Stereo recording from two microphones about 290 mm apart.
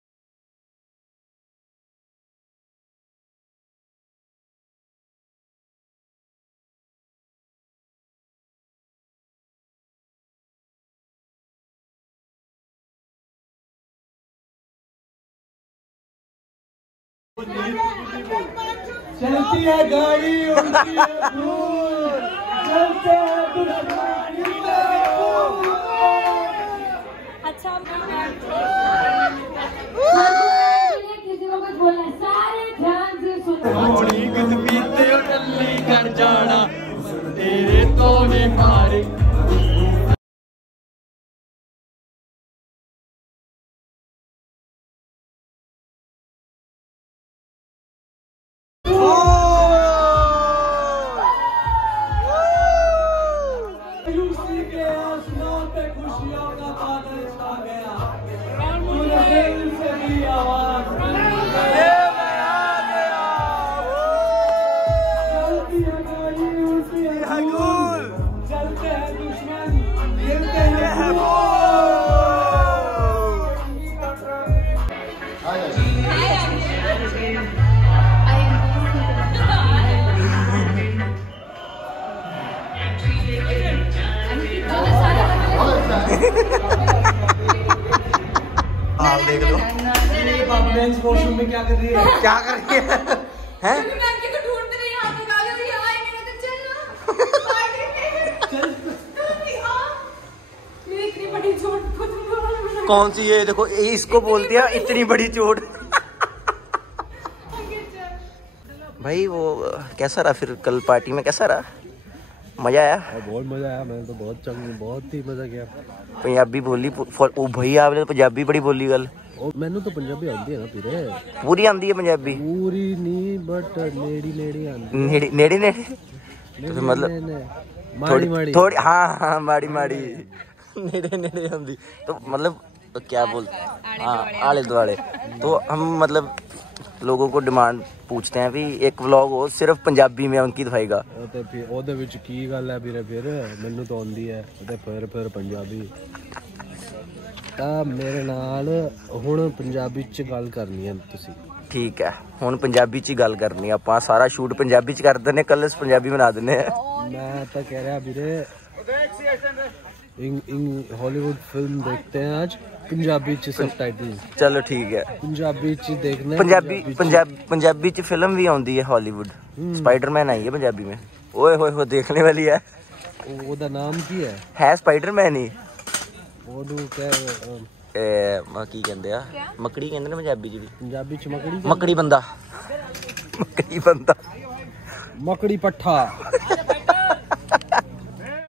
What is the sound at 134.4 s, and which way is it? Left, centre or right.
Speech, centre.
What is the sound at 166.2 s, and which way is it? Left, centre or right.
A man's voice, centre.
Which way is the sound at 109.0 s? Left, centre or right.
Centre.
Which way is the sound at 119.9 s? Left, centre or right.
Centre.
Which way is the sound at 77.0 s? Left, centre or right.
Right.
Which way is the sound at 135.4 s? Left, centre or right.
Centre.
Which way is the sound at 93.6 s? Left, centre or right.
Centre.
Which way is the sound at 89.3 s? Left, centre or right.
Centre.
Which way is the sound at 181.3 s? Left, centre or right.
Right.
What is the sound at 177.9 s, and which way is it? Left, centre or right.
A man's voice, centre.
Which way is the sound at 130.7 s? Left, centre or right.
Centre.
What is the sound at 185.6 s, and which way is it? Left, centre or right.
Speech, centre.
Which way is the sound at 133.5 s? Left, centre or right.
Right.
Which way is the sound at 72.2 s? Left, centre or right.
Centre.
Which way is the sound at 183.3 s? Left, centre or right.
Centre.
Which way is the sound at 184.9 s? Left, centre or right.
Centre.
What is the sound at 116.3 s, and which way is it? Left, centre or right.
Speech, centre.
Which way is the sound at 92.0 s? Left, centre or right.
Right.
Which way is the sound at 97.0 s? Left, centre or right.
Centre.